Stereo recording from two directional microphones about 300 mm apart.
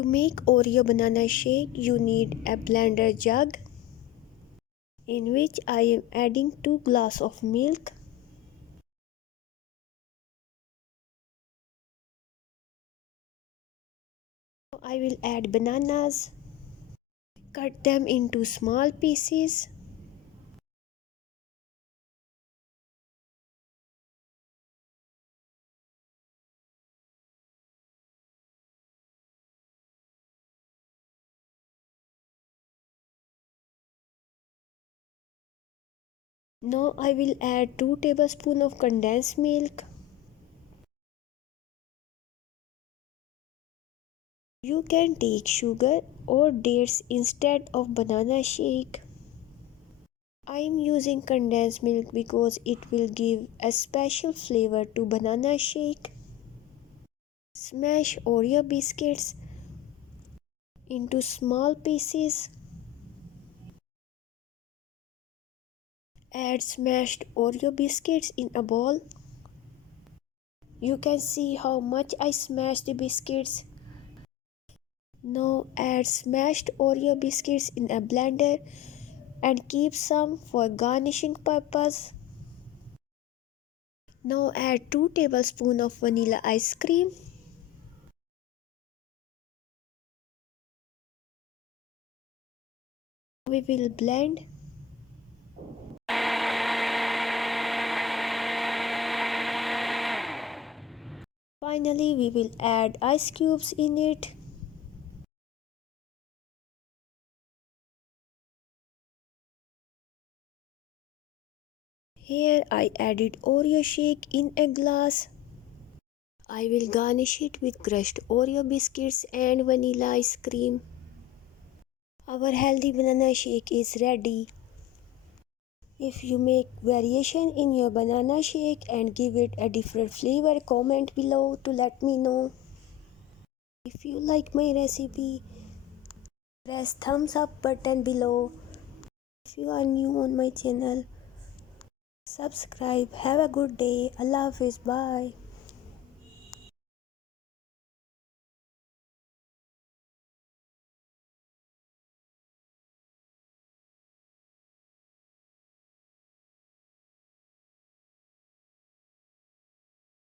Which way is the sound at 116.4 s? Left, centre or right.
Left.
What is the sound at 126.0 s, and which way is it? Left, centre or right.
Speech, left.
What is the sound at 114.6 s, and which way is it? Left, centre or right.
Speech, left.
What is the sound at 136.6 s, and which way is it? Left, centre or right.
A woman's voice, centre.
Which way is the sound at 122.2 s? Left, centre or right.
Left.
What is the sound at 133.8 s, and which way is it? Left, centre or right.
Speech, left.